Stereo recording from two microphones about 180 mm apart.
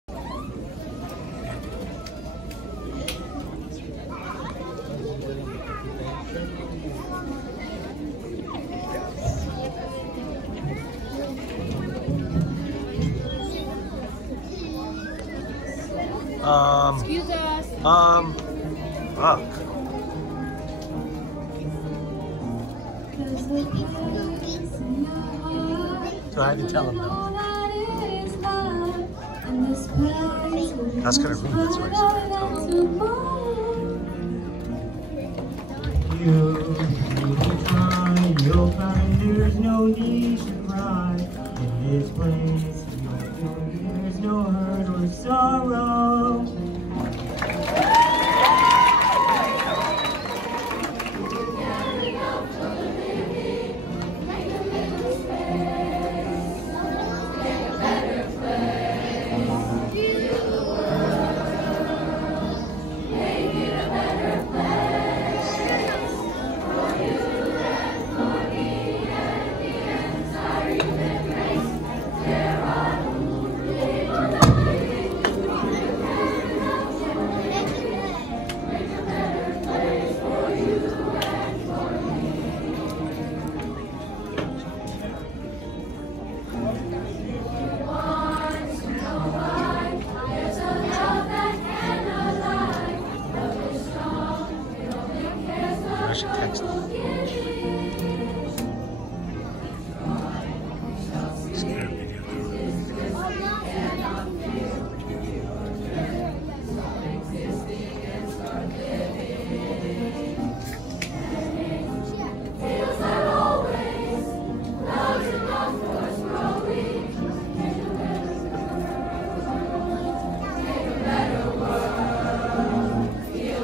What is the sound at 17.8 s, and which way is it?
Music, 25° left (ahead or behind).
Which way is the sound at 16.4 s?
20° left (ahead or behind).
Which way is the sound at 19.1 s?
15° left (ahead or behind).